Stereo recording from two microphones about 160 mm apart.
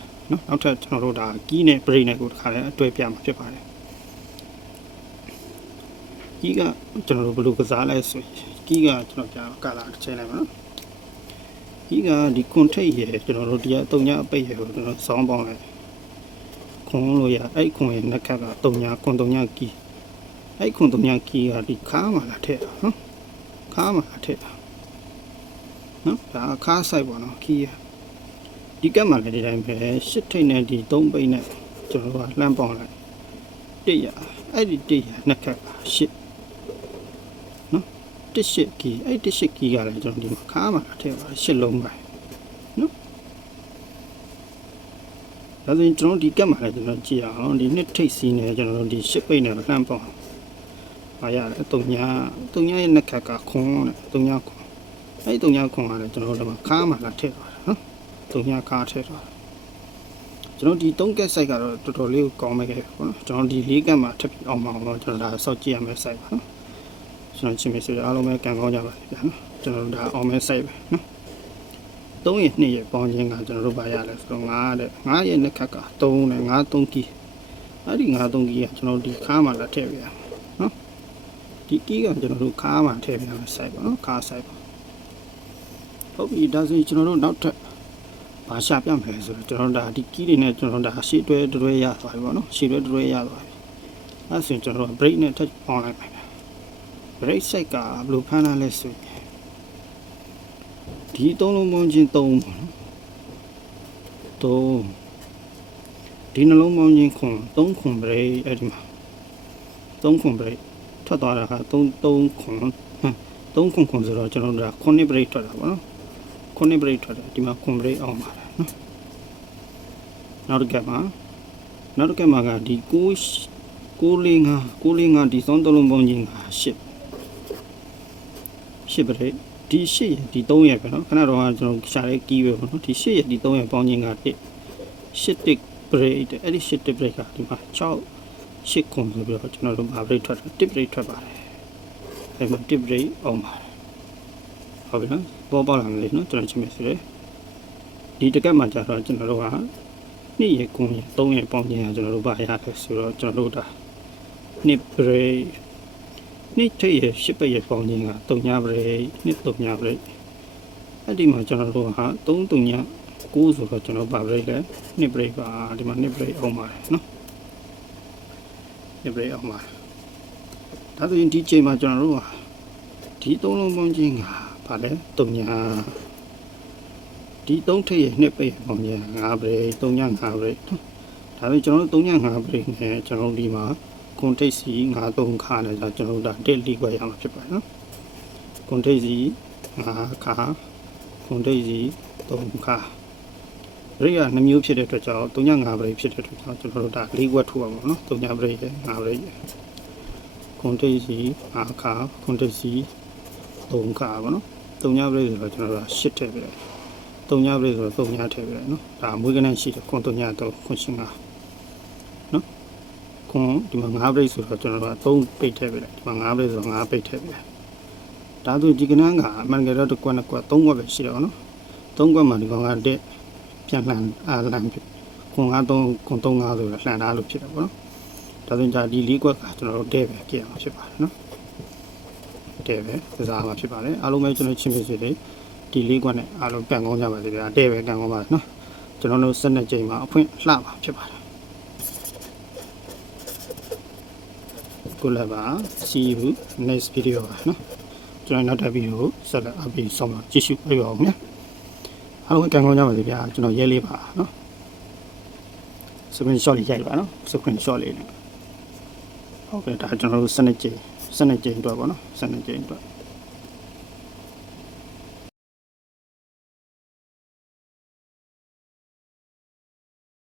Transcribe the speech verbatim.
နော်နောက်ထပ်ကျွန်တော်တို့ဒါကီးနဲ့ brake နဲ့ကိုတစ်ခါလဲအတွဲပြမှာဖြစ်ပါတယ်ကီးကကျွန်တော်တို့ဘယ်လိုကစားလဲဆိုရင်ကီးကကျွန်တော်ကြာကာလာတစ်ချိန်လိုက်ပါနော်ကီးကဒီ contact ရယ်ကျွန်တော်တို့တရားသုံးညအပိတ်ရယ်ကိုကျွန်တော်စောင်းပေါင်းလိုက်ခွန်လို့ရအဲ့ခွန်ရဲ့နှက်ကကသုံးညခွန်သုံးညကီးအဲ့ခွန်သုံးညကီးကဒီခါမှာလာထည့်တာနော်ခါမှာလာထည့်တာနော်ဒါခါဆိုင်ပေါ့နော်ကီးဒီကတ်မှာလည်းဒီတိုင်းပဲရှစ်ထိပ်နဲ့ဒီသုံးပိတ်နဲ့ကျွန်တော်တို့ကလှမ်းပေါင်းလိုက်တစ်ရအဲ့ဒီတစ်ရနှက်ကရှစ်နော်တစ်ရှစ်ကီအဲ့တစ်ရှစ်ကီကလည်းကျွန်တော်ဒီမှာခါမှာထည့်ပါရှစ်လုံးပဲနော်ဒါဆိုရင်ကျွန်တော်ဒီကတ်မှာလည်းကျွန်တော်ကြည့်အောင်ဒီနှစ်ထိပ်စီးနဲ့ကျွန်တော်တို့ဒီရှစ်ပိတ်နဲ့လှမ်းပေါင်းပါရတယ်သုံးညသုံးညရဲ့နှက်ကခွန်နဲ့သုံးညခွန်အဲ့သုံးညခွန်ကလည်းကျွန်တော်တို့ဒီမှာခါမှာလာထည့်ပါနော်သုံးညခါထည့်တော့ကျွန်တော်ဒီသုံးကက်ဆိုင်ကတော့တော်တော်လေးကိုကောင်းမဲ့ခဲ့ပေါ့နော်ကျွန်တော်ဒီလေးကက်မှာထပ်ပြီးအောင်မအောင်တော့ကျွန်တော်ဒါစောက်ကြည့်ရမယ်ဆိုင်ပါနော်ကျွန်တော်ချင်းမေဆိုအားလုံးပဲကန်ကောင်းကြပါစေဗျာနော်ကျွန်တော်ဒါအောင်မဲ့ဆိုင်ပဲနော်သုံးရက်နှစ်ရက်ပေါင်းခြင်းကကျွန်တော်တို့ပါရလဲဆိုတော့ငါးတဲ့ငါးရက်နှစ်ခက်ကသုံးနဲ့ငါးသုံးကီအဲ့ဒီငါးသုံးကီကကျွန်တော်ဒီခါမှာလာထည့်ပြရနော်ဒီကီကကျွန်တော်တို့ခါမှာထည့်ပြရမယ်ဆိုင်ပါနော်ခါဆိုင်ပါဟုတ်ပြီဒါဆိုရင်ကျွန်တော်တို့နောက်ထပ်ဘာရှာပြမယ်ဆိုတော့ကျွန်တော်ဒါဒီကီးတွေနဲ့ကျွန်တော်ဒါရှေ့တွဲတွဲရသွားပြီပေါ့နော်ရှေ့တွဲတွဲရသွားပြီအဲဆိုရင်ကျွန်တော် brake နဲ့ touch ပေါင်းလိုက်မယ် brake side ကဘယ်လိုဖမ်းလာလဲဆိုရင်ဒီသုံးလုံးပေါင်းချင်းသုံးပေါ့နော်သုံးဒီနှလုံးပေါင်းချင်းခွန်သုံးခွန် brake အဲ့ဒီမှာသုံးခွန် brake ထွက်သွားတာကသုံးသုံးခွန်သုံးခွန်ခွန်ဆိုတော့ကျွန်တော်ဒါခုနှစ် brake ထွက်တာပေါ့နော်ခုနှစ် brake ထွက်တယ်ဒီမှာခွန် brake အောင်ပါတယ်နော်နောက်တစ်ကမှာနောက်တစ်ကမှာကဒီကိုကိုလေးငါကိုလေးငါဒီသုံးလုံးပေါင်းချင်းကရှစ်ရှစ် brake ဒီရှစ်ဒီသုံးရက်ပဲနော်ခဏတော့ကျွန်တော်ရှာတဲ့ကီးပဲပေါ့နော်ဒီရှစ်ရက်ဒီသုံးရက်ပေါင်းချင်းကတစ်ရှစ်တစ် brake အဲ့ဒီရှစ်တစ် brake ကဒီမှာ၆ရှစ်ခွန်ဆိုပြီးတော့ကျွန်တော်တို့ဘာ brake ထွက်တယ်တစ် brake ထွက်ပါတယ်အဲ့မှာတစ် brake အောင်ပါတယ်ဟုတ်ပြီနော်ပေါ်ပေါက်လာမယ်လေနော်ကျွန်တော်ချင်းမယ်ဆိုရယ်ဒီတကက်မှာကြာတော့ကျွန်တော်တို့ကနှစ်ရက်ခွန်ရက်သုံးရက်ပေါင်းချင်းကကျွန်တော်တို့ဘာရလဲဆိုတော့ကျွန်တော်တို့ဒါနှစ် brake နှစ်ထိပ်ရရှစ်ပိတ်ရပေါင်းချင်းကသုံးည brake နှစ်သုံးည brake အဲ့ဒီမှာကျွန်တော်တို့ဟာသုံးသုံးညကိုးဆိုတော့ကျွန်တော်ဘာ brake လဲနှစ် brake ပါဒီမှာနှစ် brake အောင်ပါတယ်နော်နှစ် brake အောင်ပါတယ်ဒါဆိုရင်ဒီချိန်မှာကျွန်တော်တို့ဟာဒီသုံးလုံးပေါင်းချင်းကဘာလဲသုံးညဒီသုံးထိပ်ရနှစ်ပိတ်ပေါင်းချင်းငါး brake သုံးညငါး brake ဒါဆိုကျွန်တော်တို့သုံးညငါး brake နဲ့ကျွန်တော်တို့ဒီမှာကွန်တိတ်စီငါးသုံးခါနဲ့ကျွန်တော်တို့ဒါတစ်လီခွဲရမှာဖြစ်ပါတယ်နော်ကွန်တိတ်စီငါးခါကွန်တိတ်စီသုံးခါရိယာနှမျိုးဖြစ်တဲ့အတွက်ကြောင့်သုံးညငါး brake ဖြစ်တဲ့အတွက်ကြောင့်ကျွန်တော်တို့ဒါလေးခွဲထိုးအောင်ပေါ့နော်သုံးည brake ငါး brake ကွန်တိတ်စီငါးခါကွန်တိတ်စီသုံးခါပေါ့နော်သုံးည brake ဆိုတော့ကျွန်တော်တို့ရှစ်ထည့်ပြတယ်သုံးည brake ဆိုတော့သုံးညထည့်ပြတယ်နော်ဒါမွေးကနန်းရှိတယ်ခွန်သုံးညတော့ခွန်ရှင်းငါနော်ခွန်ဒီမှာငါး brake ဆိုတော့ကျွန်တော်တို့ကသုံးပိတ်ထည့်ပြတယ်ဒီမှာငါး brake ဆိုတော့ငါးပိတ်ထည့်ပြတယ်ဒါဆိုဒီကနန်းကအမှန်ကြတော့တစ်ကွက်နှစ်ကွက်သုံးကွက်ပဲရှိတယ်ပေါ့နော်သုံးကွက်မှာဒီကောင်ကတက်ပြန်လှန်အာလှန်ခွန်ငါးသုံးခွန်သုံးငါးဆိုတော့လှန်ထားလို့ဖြစ်တယ်ပေါ့နော်ဒါဆိုရင်ဒီလေးကွက်ကကျွန်တော်တို့တဲ့ပဲကြည့်အောင်ဖြစ်ပါတယ်နော်တဲ့ပဲကစားမှာဖြစ်ပါတယ်အားလုံးပဲကျွန်တော်ချင်းပြစီလေးဒီလေးကွက်နဲ့အားလုံးကန်ကောင်းကြပါစေဗျာတဲ့ပဲကန်ကောင်းပါနော်ကျွန်တော်တို့စက်နှစ်ကြိမ်မှာအဖွင့်လှပါဖြစ်ပါတယ်ကိုလာပါ see you next video ပါနော်ကျွန်တော်နောက်တစ်ဗီဒီယိုဆက်လက်အပြီးဆုံးမှာကြည့်ရှုပေးပါဦးနော်အားလုံးကန်ကောင်းကြပါစေဗျာကျွန်တော်ရဲလေးပါနော်စကွင်ရှော့လေးရိုက်ပါနော်စကွင်ရှော့လေးနဲ့ဟုတ်ကဲ့ဒါကျွန်တော်တို့စနစ်ကြိမ်စနစ်ကြိမ်အတွက်ပေါ့နော်စနစ်ကြိမ်အတွက်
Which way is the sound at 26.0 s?
40° right (ahead or behind).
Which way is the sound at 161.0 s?
35° right (ahead or behind).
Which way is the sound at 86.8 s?
35° right (ahead or behind).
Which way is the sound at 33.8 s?
40° right (ahead or behind).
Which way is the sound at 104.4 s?
50° right (ahead or behind).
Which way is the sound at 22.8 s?
50° right (ahead or behind).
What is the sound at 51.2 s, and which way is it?
Speech, 40° right (ahead or behind).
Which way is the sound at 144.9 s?
40° right (ahead or behind).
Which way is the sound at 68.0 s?
40° right (ahead or behind).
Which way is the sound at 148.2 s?
35° right (ahead or behind).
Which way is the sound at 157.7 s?
35° right (ahead or behind).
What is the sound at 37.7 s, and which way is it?
Speech, 45° right (ahead or behind).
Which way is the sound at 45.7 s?
35° right (ahead or behind).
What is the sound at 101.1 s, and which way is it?
Speech, 50° right (ahead or behind).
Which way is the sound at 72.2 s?
40° right (ahead or behind).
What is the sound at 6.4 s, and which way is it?
Speech, 50° right (ahead or behind).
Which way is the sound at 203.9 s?
35° right (ahead or behind).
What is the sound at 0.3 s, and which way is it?
Speech, 45° right (ahead or behind).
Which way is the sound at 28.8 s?
45° right (ahead or behind).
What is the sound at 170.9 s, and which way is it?
Speech, 35° right (ahead or behind).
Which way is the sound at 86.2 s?
25° right (ahead or behind).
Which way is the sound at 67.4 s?
35° right (ahead or behind).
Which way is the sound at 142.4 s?
40° right (ahead or behind).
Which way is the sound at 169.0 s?
25° right (ahead or behind).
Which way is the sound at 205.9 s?
40° right (ahead or behind).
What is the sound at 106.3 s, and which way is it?
Speech, 45° right (ahead or behind).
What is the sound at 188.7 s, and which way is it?
Speech, 35° right (ahead or behind).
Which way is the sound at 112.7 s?
45° right (ahead or behind).